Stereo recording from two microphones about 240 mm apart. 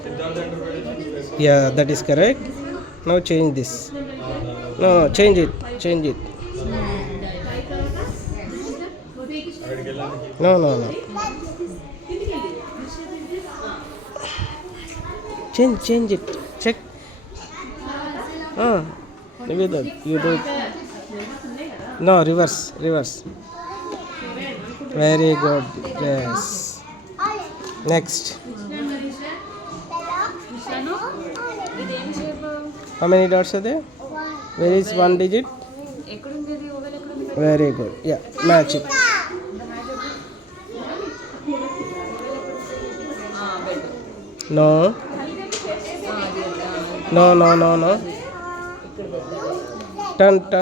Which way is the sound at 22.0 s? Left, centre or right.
Left.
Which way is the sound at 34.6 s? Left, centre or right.
Centre.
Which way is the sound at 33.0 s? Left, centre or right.
Left.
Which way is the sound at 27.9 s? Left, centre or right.
Centre.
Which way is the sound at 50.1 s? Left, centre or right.
Left.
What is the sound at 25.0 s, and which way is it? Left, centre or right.
A child's voice, centre.